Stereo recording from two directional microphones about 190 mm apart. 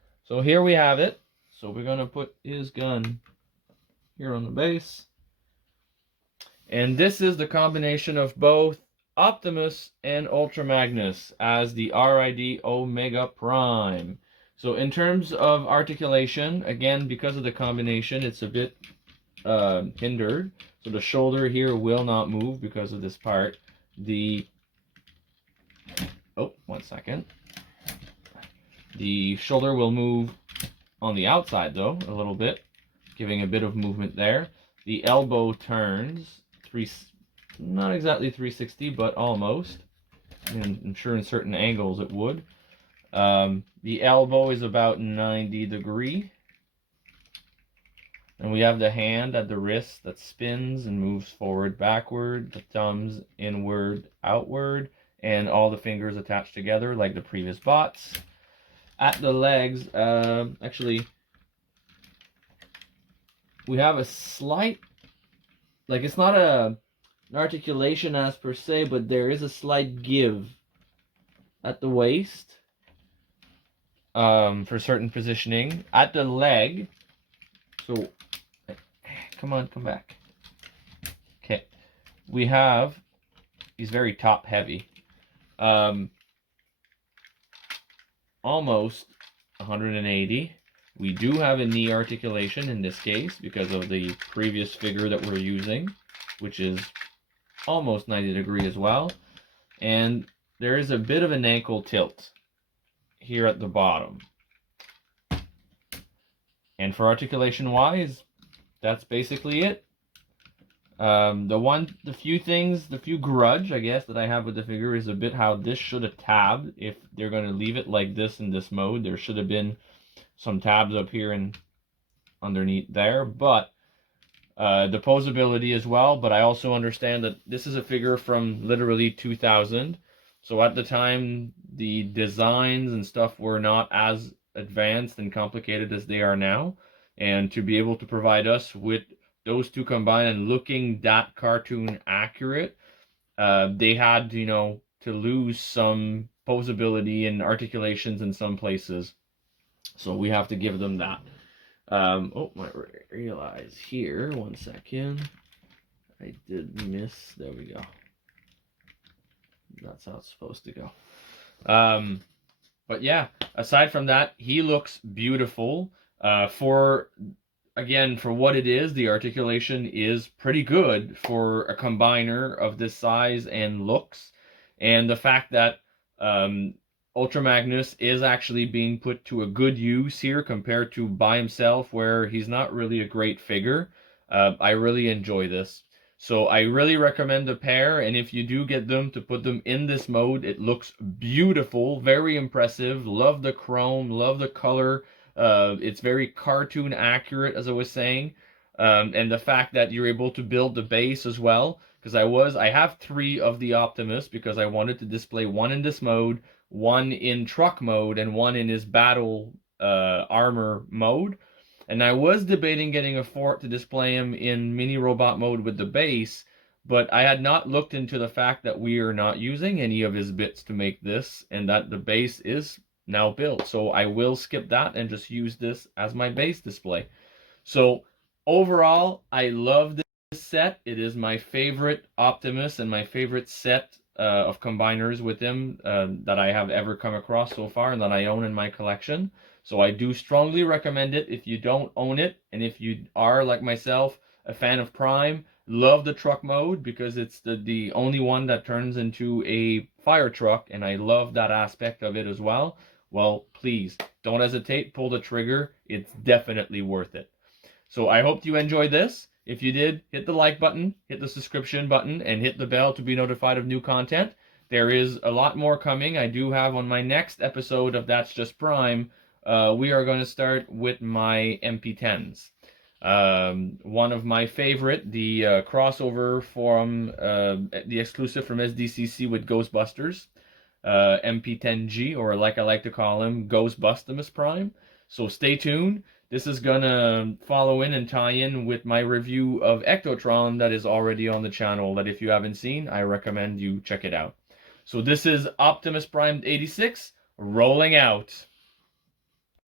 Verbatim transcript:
So here we have it. So we're going to put his gun here on the base. And this is the combination of both Optimus and Ultra Magnus as the R I D Omega Prime. So in terms of articulation, again, because of the combination, it's a bit uh, hindered. So the shoulder here will not move because of this part. The, oh, one second. The shoulder will move on the outside though, a little bit, giving a bit of movement there. The elbow turns, three, not exactly three sixty, but almost. And I'm sure in certain angles it would. Um, the elbow is about ninety degree. And we have the hand at the wrist that spins and moves forward, backward, the thumbs inward, outward, and all the fingers attached together like the previous bots. At the legs, uh, actually, we have a slight, like it's not a an articulation as per se, but there is a slight give at the waist um, for certain positioning. At the leg, so come on, come back. Okay, we have, he's very top heavy. Um, almost one hundred eighty. We do have a knee articulation in this case because of the previous figure that we're using, which is almost ninety degree as well. And there is a bit of an ankle tilt here at the bottom. And for articulation wise, that's basically it. Um, the one, the few things, the few grudge, I guess, that I have with the figure is a bit how this should have tabbed. If they're going to leave it like this in this mode, there should have been some tabs up here and underneath there. But uh, the posability as well. But I also understand that this is a figure from literally two thousand. So at the time, the designs and stuff were not as advanced and complicated as they are now. And to be able to provide us with those two combined and looking that cartoon accurate, uh, they had, you know, to lose some posability and articulations in some places. So we have to give them that. Um, oh, I realize here, one second. I did miss, there we go. That's how it's supposed to go. Um, but yeah, aside from that, he looks beautiful. Uh, for... Again, for what it is, the articulation is pretty good for a combiner of this size and looks. And the fact that um, Ultra Magnus is actually being put to a good use here compared to by himself, where he's not really a great figure. Uh, I really enjoy this. So I really recommend the pair, and if you do get them, to put them in this mode. It looks beautiful, very impressive. Love the chrome, love the color. Uh, it's very cartoon accurate, as I was saying, um, and the fact that you're able to build the base as well, because I was, I have three of the Optimus because I wanted to display one in this mode, one in truck mode, and one in his battle uh, armor mode, and I was debating getting a fourth to display him in mini robot mode with the base, but I had not looked into the fact that we are not using any of his bits to make this, and that the base is now built. So I will skip that and just use this as my base display. So overall, I love this set. It is my favorite Optimus and my favorite set uh, of combiners with him uh, that I have ever come across so far and that I own in my collection. So I do strongly recommend it if you don't own it, and if you are, like myself, a fan of Prime, love the truck mode because it's the, the only one that turns into a fire truck, and I love that aspect of it as well. Well, please, don't hesitate, pull the trigger. It's definitely worth it. So I hope you enjoyed this. If you did, hit the like button, hit the subscription button, and hit the bell to be notified of new content. There is a lot more coming. I do have on my next episode of That's Just Prime, uh, we are going to start with my M P tens. Um, one of my favorite, the uh, crossover from, uh, the exclusive from S D C C with Ghostbusters. Uh, M P ten G, or like I like to call him, Ghostbustimus Prime. So stay tuned. This is gonna follow in and tie in with my review of Ectotron that is already on the channel, that if you haven't seen, I recommend you check it out. So this is Optimus Prime eighty-six rolling out.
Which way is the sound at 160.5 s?
40° right (ahead or behind).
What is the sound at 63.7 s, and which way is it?
Speech, 40° right (ahead or behind).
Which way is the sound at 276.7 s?
50° right (ahead or behind).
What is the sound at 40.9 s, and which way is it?
Speech, 35° right (ahead or behind).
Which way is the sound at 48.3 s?
45° right (ahead or behind).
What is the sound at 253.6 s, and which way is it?
Speech, 50° right (ahead or behind).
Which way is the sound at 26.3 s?
45° right (ahead or behind).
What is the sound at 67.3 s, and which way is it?
Speech, 40° right (ahead or behind).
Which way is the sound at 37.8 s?
40° right (ahead or behind).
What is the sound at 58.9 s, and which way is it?
Speech, 40° right (ahead or behind).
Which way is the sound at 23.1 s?
50° right (ahead or behind).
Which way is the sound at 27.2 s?
10° right (ahead or behind).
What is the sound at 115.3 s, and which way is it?
Speech, 40° right (ahead or behind).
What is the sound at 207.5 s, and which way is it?
Speech, 50° right (ahead or behind).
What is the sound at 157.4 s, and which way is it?
Speech, 40° right (ahead or behind).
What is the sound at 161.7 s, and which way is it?
Speech, 50° right (ahead or behind).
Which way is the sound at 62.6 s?
15° right (ahead or behind).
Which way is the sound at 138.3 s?
50° right (ahead or behind).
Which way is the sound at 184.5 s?
50° right (ahead or behind).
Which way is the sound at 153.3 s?
35° right (ahead or behind).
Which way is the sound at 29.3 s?
35° right (ahead or behind).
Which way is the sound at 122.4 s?
35° right (ahead or behind).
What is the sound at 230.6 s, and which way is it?
Speech, 50° right (ahead or behind).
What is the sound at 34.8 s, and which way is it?
Speech, 35° right (ahead or behind).